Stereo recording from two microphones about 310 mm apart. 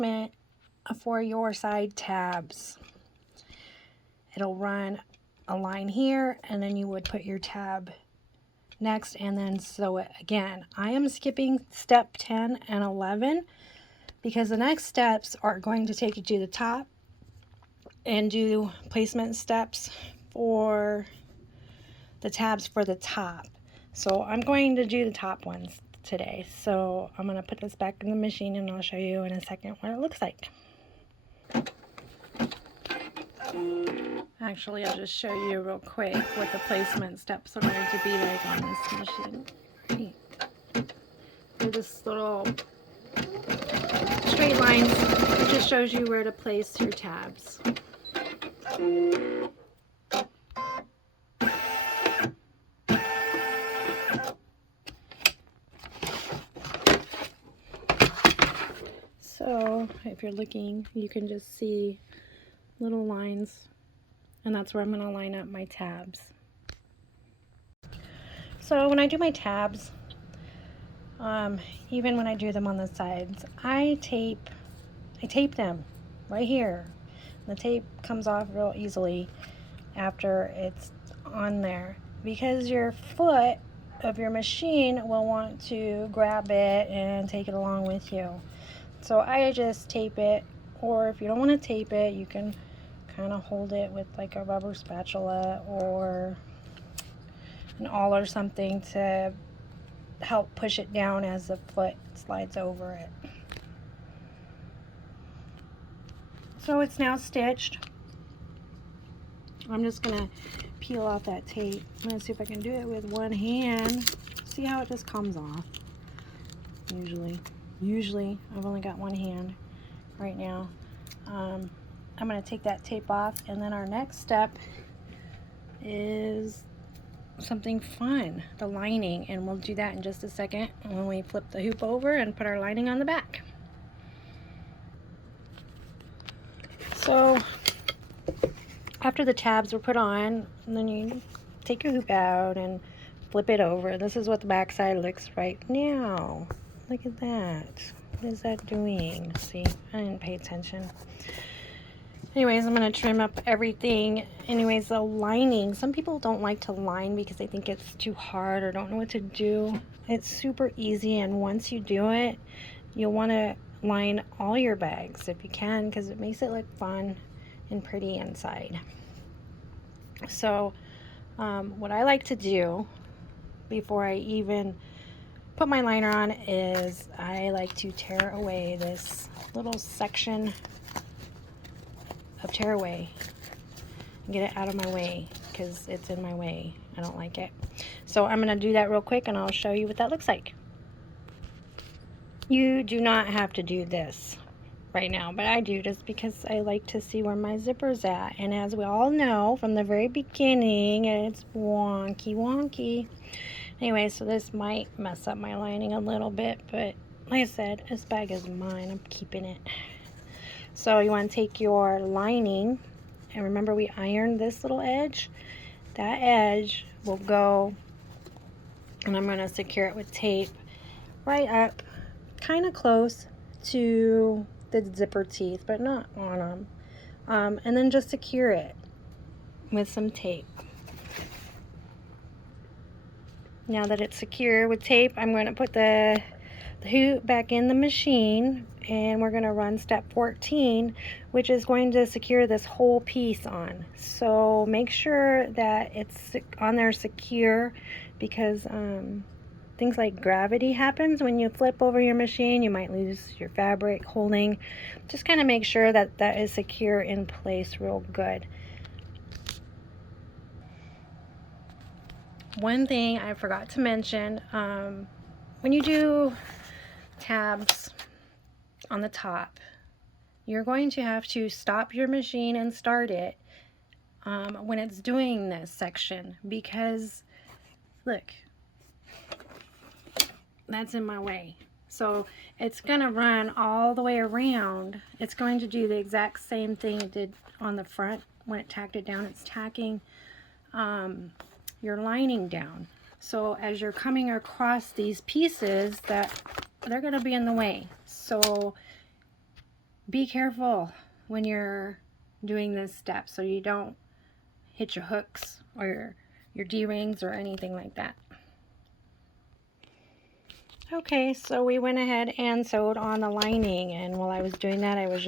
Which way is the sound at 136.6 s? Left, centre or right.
Left.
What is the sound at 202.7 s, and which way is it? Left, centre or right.
A woman's voice, centre.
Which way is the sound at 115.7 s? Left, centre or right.
Centre.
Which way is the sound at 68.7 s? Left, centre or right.
Centre.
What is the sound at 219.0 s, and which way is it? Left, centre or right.
A woman's voice, centre.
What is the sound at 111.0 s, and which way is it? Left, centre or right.
Speech, centre.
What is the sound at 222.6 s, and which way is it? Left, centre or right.
Speech, left.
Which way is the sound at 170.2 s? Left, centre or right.
Centre.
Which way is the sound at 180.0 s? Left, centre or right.
Centre.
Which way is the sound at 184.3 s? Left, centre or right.
Centre.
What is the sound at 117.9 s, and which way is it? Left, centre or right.
A woman's voice, centre.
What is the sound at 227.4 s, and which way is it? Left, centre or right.
Speech, centre.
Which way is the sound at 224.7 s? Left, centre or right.
Centre.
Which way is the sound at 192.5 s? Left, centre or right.
Centre.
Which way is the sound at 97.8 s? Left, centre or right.
Centre.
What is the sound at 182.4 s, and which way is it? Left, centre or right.
Speech, centre.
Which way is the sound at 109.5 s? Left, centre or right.
Centre.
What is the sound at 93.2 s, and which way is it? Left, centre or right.
Speech, centre.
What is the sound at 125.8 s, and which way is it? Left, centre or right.
A woman's voice, centre.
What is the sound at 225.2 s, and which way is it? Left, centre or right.
Speech, centre.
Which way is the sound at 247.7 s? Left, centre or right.
Centre.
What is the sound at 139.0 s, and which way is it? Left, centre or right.
A woman's voice, centre.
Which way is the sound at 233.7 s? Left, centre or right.
Centre.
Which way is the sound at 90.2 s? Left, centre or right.
Centre.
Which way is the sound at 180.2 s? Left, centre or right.
Centre.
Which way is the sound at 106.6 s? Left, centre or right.
Centre.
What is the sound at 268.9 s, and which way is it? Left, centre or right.
Speech, centre.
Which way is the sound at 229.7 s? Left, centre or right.
Centre.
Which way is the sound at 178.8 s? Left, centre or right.
Centre.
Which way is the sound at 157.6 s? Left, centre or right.
Centre.